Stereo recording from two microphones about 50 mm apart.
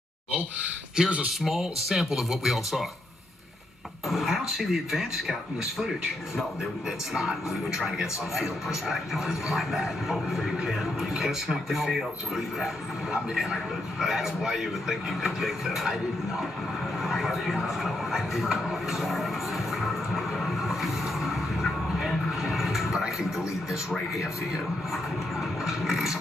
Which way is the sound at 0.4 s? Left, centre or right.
Right.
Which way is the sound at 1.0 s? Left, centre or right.
Centre.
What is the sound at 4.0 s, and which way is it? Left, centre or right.
Speech, centre.